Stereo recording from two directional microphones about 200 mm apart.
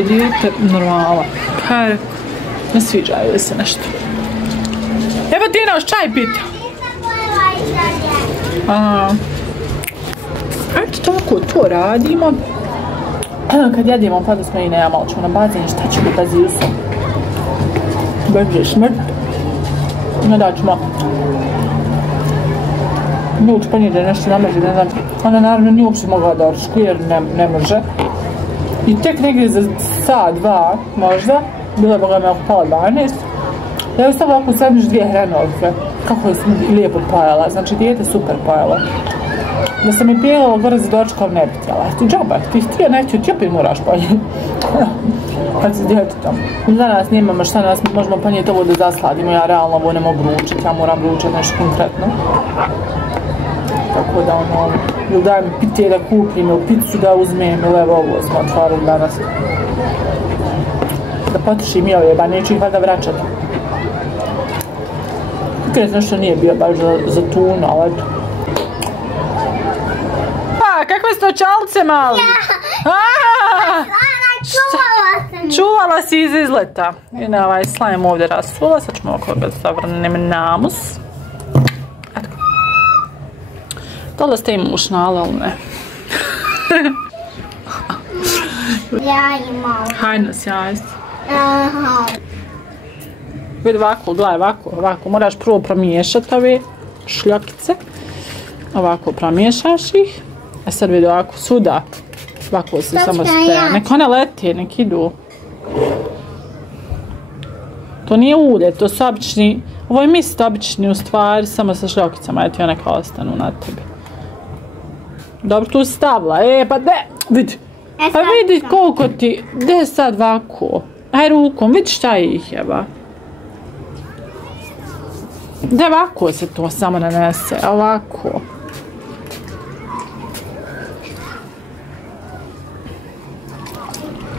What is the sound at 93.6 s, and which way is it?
A woman's voice, 5° right (ahead or behind).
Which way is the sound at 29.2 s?
15° right (ahead or behind).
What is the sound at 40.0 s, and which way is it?
Speech, 10° right (ahead or behind).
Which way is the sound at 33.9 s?
10° right (ahead or behind).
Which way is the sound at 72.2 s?
40° left (ahead or behind).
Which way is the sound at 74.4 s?
Centre (ahead or behind).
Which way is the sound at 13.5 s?
10° right (ahead or behind).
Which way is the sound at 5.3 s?
5° right (ahead or behind).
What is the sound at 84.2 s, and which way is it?
Speech, 5° right (ahead or behind).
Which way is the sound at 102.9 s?
20° right (ahead or behind).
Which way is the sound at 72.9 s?
5° right (ahead or behind).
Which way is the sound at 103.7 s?
Centre (ahead or behind).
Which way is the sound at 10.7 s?
5° left (ahead or behind).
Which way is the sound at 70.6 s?
Centre (ahead or behind).